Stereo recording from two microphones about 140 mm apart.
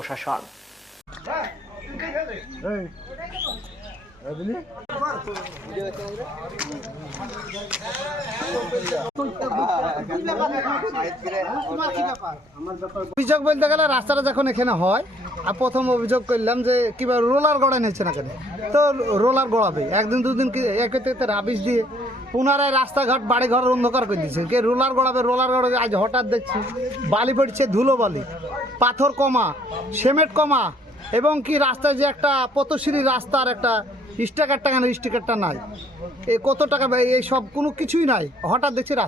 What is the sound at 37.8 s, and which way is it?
Speech, 50° right (ahead or behind).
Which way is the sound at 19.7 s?
50° right (ahead or behind).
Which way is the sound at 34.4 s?
50° right (ahead or behind).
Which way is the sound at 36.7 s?
50° right (ahead or behind).